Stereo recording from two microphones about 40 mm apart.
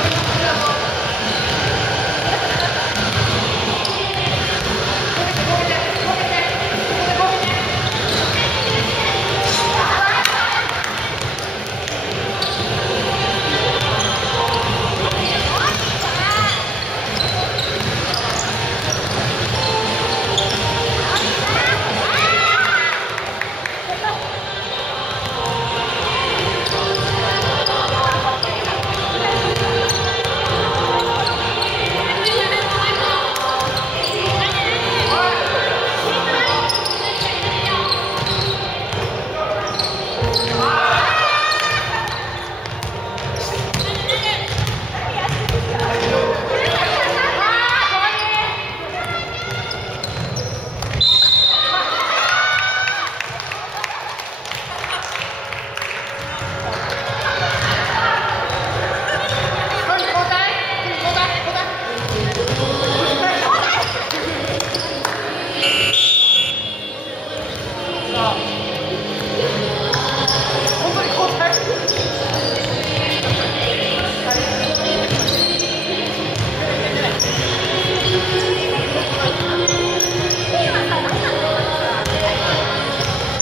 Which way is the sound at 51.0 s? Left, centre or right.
Centre.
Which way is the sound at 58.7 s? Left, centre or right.
Centre.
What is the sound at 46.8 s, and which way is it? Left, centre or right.
Chatter, centre.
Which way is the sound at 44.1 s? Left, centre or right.
Centre.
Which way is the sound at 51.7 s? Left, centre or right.
Left.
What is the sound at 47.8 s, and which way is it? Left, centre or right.
Basketball bounce, centre.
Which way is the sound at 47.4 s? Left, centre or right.
Left.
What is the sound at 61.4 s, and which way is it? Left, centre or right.
Basketball bounce, left.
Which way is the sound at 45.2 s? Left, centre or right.
Centre.